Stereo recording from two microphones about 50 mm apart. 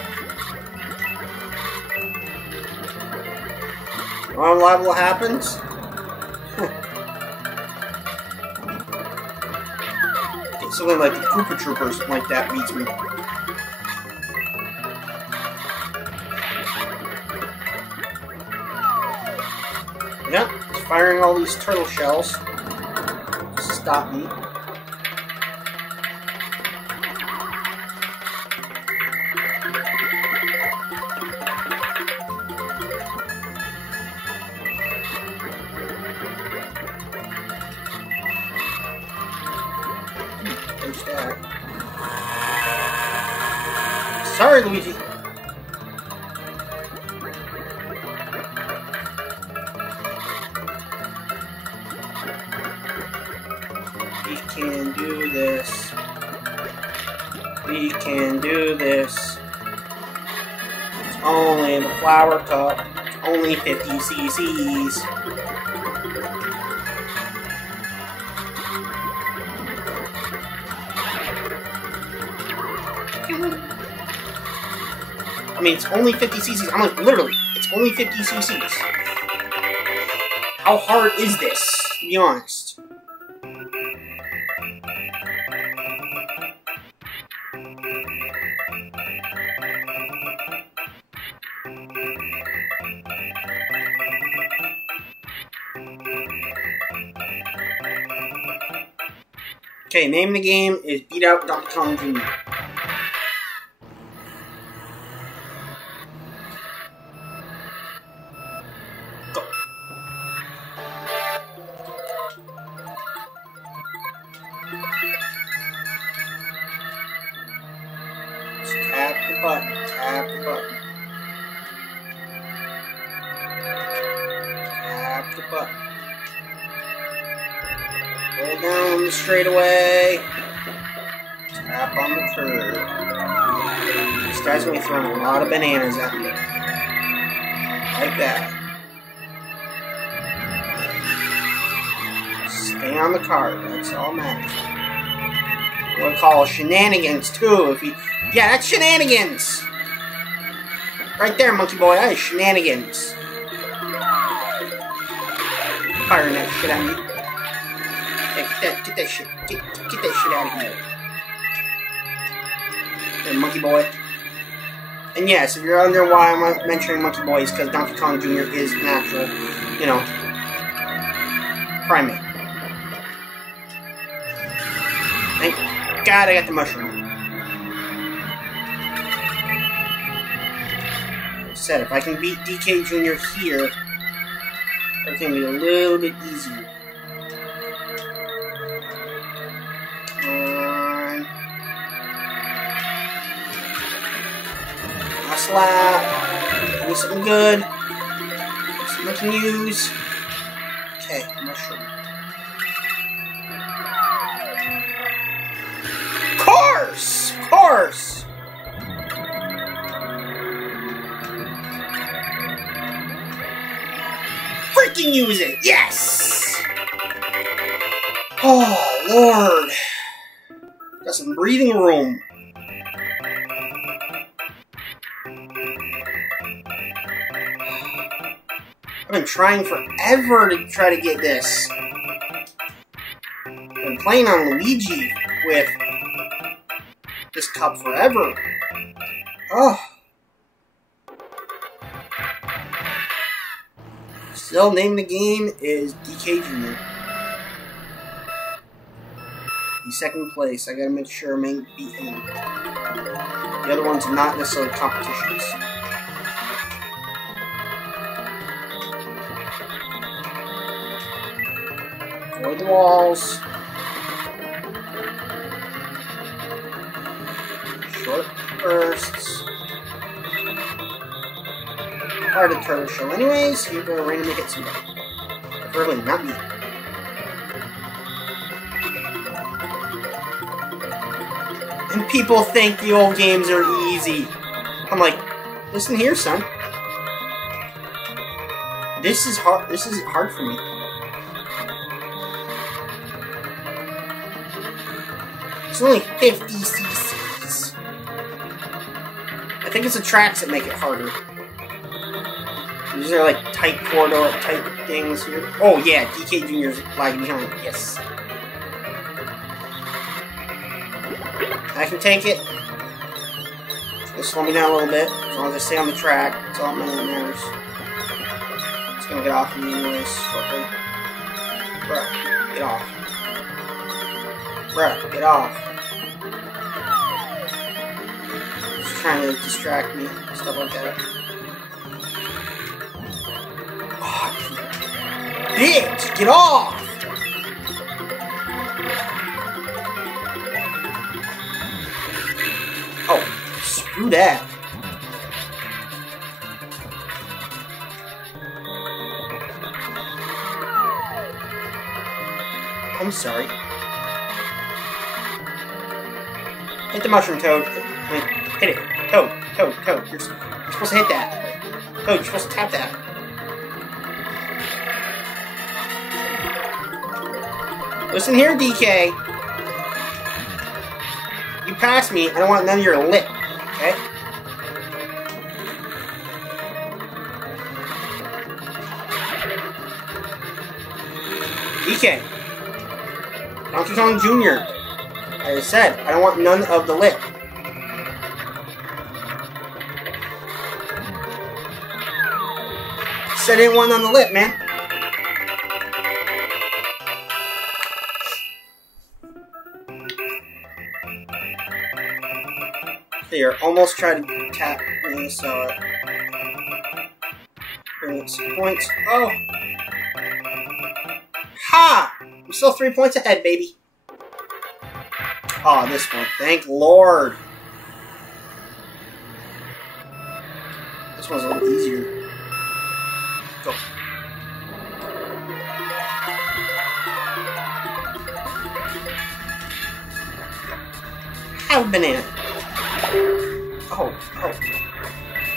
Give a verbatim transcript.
Wrong level happens? Something like the Koopa Troopers like that beats me. Yep, it's firing all these turtle shells to stop me. Sorry, Luigi. We can do this. We can do this. It's only the flower cup. It's only fifty C C's. I mean, it's only fifty C C's. I'm like, literally, it's only fifty C C's. How hard is this, to be honest? Okay, name of the game is Beat Out Donkey Kong Junior Tap the button, tap the button. Tap the button. Go down the straightaway. Tap on the curve. This guy's gonna be throwing a lot of bananas at me. Like that. Stay on the card, that's all that matters. We'll call shenanigans too if you Yeah, that's shenanigans! Right there, monkey boy, that is shenanigans. Firing that shit at me. Yeah, get that, get that shit, get, get that shit out of here. There, monkey boy. And yes, if you're wondering why I'm mentioning monkey boy, it's because Donkey Kong Junior is an actual, you know, primate. Thank God I got the mushroom. Said, if I can beat D K Junior here, everything will be a little bit easier. Um, last lap. Give me something good. Something I can use. Okay, mushroom. Of course! Of course! Freaking use it! Yes! Oh, Lord. Got some breathing room. I've been trying forever to try to get this. I've been playing on Luigi with this cup forever. Oh. Still, name of the game is D K Junior In second place, I gotta make sure I may beat him. The other ones are not necessarily competitions. Avoid the walls. Short bursts. Part of the turtle show anyways, you're gonna randomly hit somebody. Preferably not me. And people think the old games are easy. I'm like, listen here, son. This is hard this is hard for me. It's only fifty C Cs. I think it's the tracks that make it harder. These are like tight corridor type things here. Oh yeah, D K Junior's lagging behind. Yes. I can take it. It'll slow me down a little bit. As long as I stay on the track, that's all that matters. It's gonna get off of me anyways shortly. Bruh, get off. Bruh, get off. Just trying to distract me, stuff like that. Bitch, get off! Oh, screw that. I'm sorry. Hit the mushroom, Toad. I mean, hit it. Toad, Toad, Toad. You're, you're supposed to hit that. Toad, you're supposed to tap that. Listen here, D K. You pass me, I don't want none of your lip, okay? D K. Donkey Kong Junior As I said, I don't want none of the lip. I said I didn't want none of the lip, man. Here, almost try to tap me, so uh, bring up some points. Oh! Ha! I'm still three points ahead, baby. Oh, this one. Thank Lord. This one's a little easier. Go. Have a banana. Oh, oh.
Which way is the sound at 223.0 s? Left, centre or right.
Centre.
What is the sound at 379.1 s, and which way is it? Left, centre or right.
Music, left.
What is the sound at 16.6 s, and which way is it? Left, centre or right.
Music, left.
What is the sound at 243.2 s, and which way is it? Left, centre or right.
Music, left.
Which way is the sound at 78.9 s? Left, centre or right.
Centre.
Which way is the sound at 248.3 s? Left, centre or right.
Centre.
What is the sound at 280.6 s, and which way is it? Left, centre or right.
Music, centre.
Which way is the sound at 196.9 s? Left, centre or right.
Centre.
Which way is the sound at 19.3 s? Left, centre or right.
Left.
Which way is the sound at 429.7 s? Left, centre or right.
Centre.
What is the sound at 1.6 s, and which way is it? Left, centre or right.
Music, left.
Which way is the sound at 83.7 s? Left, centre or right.
Centre.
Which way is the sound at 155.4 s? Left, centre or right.
Left.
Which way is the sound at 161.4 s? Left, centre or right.
Centre.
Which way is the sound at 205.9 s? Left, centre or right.
Left.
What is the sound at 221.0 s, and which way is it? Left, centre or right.
Speech, centre.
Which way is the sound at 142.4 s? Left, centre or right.
Centre.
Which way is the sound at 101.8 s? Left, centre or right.
Centre.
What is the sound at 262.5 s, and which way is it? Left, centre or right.
Speech, centre.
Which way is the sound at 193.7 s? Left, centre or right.
Left.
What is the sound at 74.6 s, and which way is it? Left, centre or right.
Vehicle, left.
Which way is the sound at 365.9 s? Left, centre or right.
Left.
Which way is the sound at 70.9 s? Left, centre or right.
Left.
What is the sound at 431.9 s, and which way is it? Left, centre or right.
Speech, centre.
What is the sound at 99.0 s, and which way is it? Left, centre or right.
Speech, centre.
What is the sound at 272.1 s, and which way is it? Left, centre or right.
Speech, centre.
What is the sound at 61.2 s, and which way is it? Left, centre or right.
Speech, centre.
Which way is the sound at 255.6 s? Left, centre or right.
Left.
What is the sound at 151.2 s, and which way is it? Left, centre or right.
Speech, centre.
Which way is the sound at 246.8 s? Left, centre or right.
Centre.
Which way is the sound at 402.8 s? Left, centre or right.
Centre.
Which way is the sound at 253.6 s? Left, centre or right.
Centre.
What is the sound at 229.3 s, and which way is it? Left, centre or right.
Speech, centre.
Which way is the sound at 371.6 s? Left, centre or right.
Centre.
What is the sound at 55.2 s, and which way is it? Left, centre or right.
Music, centre.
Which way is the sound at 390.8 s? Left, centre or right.
Centre.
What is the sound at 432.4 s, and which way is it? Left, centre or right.
Music, centre.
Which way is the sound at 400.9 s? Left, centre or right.
Centre.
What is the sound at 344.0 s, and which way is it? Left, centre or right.
Speech, centre.